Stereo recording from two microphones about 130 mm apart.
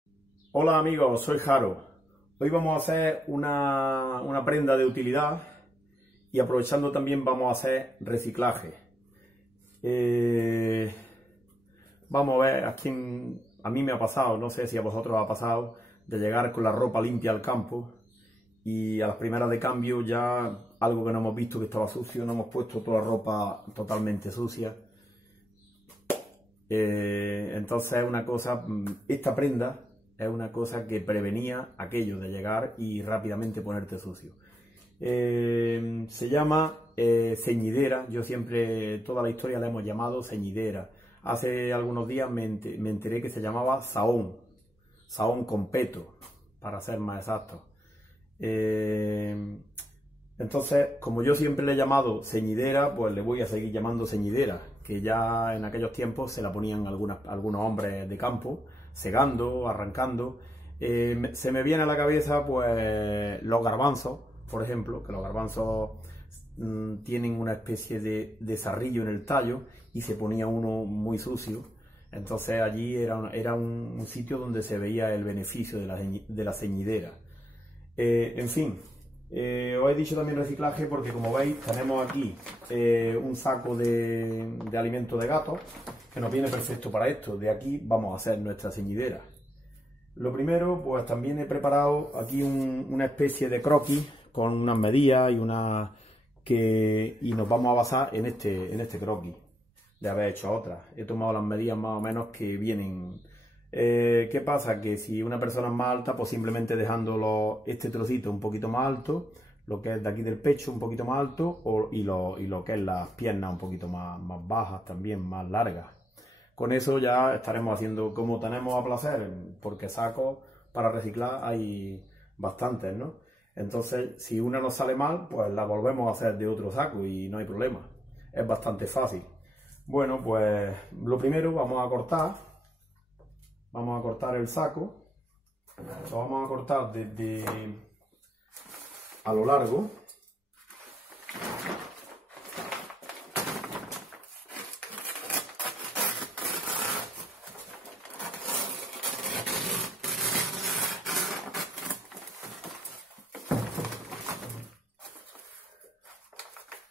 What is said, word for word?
Hola amigos, soy Jaro. Hoy vamos a hacer una, una prenda de utilidad y aprovechando también vamos a hacer reciclaje. Eh, vamos a ver, aquí en, a mí me ha pasado, no sé si a vosotros ha pasado, de llegar con la ropa limpia al campo y a las primeras de cambio ya algo que no hemos visto que estaba sucio, no hemos puesto toda la ropa totalmente sucia. Eh, entonces una cosa, esta prenda es una cosa que prevenía aquello de llegar y rápidamente ponerte sucio. Eh, se llama eh, ceñidera. Yo siempre, toda la historia la hemos llamado ceñidera. Hace algunos días me, enter, me enteré que se llamaba saón, saón con peto, para ser más exacto. Eh, entonces, como yo siempre le he llamado ceñidera, pues le voy a seguir llamando ceñidera, que ya en aquellos tiempos se la ponían algunas, algunos hombres de campo, segando, arrancando. Eh, se me viene a la cabeza pues los garbanzos, por ejemplo, que los garbanzos mmm, tienen una especie de, de sarrillo en el tallo y se ponía uno muy sucio. Entonces allí era, era un, un sitio donde se veía el beneficio de la, de la ceñidera. Eh, en fin, eh, os he dicho también reciclaje porque, como veis, tenemos aquí eh, un saco de, de alimento de gato que nos viene perfecto para esto. De aquí vamos a hacer nuestra ceñidera. Lo primero, pues también he preparado aquí un, una especie de croquis con unas medidas y una que y nos vamos a basar en este en este croquis de haber hecho otras. He tomado las medidas más o menos que vienen. Eh, ¿Qué pasa? Que si una persona es más alta, pues simplemente dejándolo este trocito un poquito más alto, lo que es de aquí del pecho un poquito más alto, o, y, lo, y lo que es las piernas un poquito más, más bajas también, más largas. Con eso ya estaremos haciendo como tenemos a placer, porque sacos para reciclar hay bastantes, ¿no? Entonces, si una nos sale mal, pues la volvemos a hacer de otro saco y no hay problema. Es bastante fácil. Bueno, pues lo primero vamos a cortar. Vamos a cortar el saco. Lo vamos a cortar desde a lo largo.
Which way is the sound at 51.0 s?
20° left (ahead or behind).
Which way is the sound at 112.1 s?
25° left (ahead or behind).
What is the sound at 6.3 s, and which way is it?
Speech, 20° left (ahead or behind).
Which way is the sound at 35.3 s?
25° left (ahead or behind).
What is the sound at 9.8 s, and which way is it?
Speech, 20° left (ahead or behind).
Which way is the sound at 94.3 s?
45° left (ahead or behind).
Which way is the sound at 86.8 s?
15° left (ahead or behind).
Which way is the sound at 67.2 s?
20° left (ahead or behind).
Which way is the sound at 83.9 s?
25° left (ahead or behind).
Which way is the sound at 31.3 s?
20° left (ahead or behind).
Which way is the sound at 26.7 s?
25° left (ahead or behind).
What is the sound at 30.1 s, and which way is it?
Speech, 20° left (ahead or behind).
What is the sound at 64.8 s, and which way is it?
Speech, 15° left (ahead or behind).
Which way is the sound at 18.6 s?
15° left (ahead or behind).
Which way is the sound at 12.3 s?
25° left (ahead or behind).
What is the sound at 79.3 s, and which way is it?
Speech, 30° left (ahead or behind).